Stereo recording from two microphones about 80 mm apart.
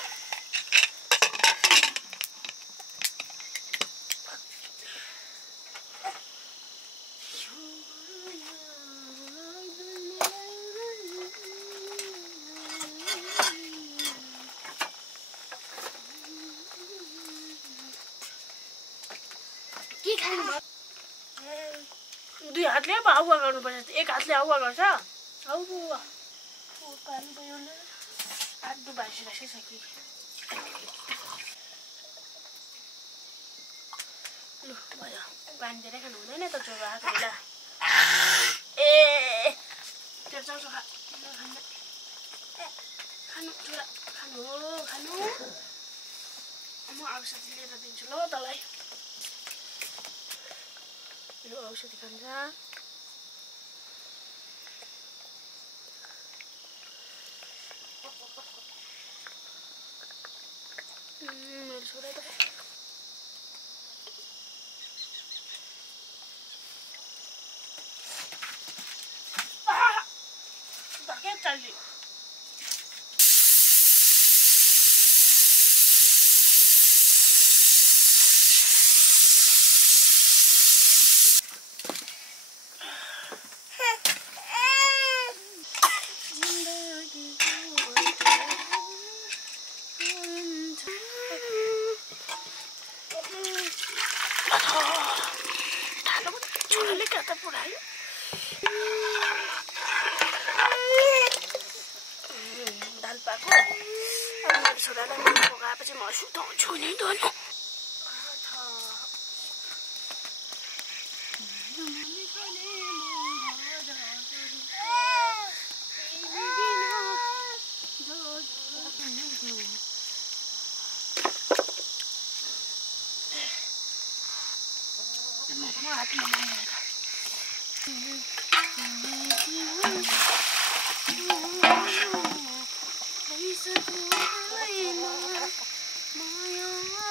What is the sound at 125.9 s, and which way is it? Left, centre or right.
Speech, centre.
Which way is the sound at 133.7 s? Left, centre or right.
Centre.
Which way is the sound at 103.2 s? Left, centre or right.
Centre.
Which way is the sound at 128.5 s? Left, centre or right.
Centre.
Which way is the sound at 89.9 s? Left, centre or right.
Centre.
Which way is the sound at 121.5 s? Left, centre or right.
Centre.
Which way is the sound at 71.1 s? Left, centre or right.
Centre.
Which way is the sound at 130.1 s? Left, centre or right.
Centre.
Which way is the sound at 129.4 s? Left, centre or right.
Centre.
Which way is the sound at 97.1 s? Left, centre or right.
Centre.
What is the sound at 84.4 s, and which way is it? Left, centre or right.
Cat, centre.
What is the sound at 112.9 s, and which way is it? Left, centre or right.
Music, centre.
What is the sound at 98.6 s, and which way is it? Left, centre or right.
Stir, centre.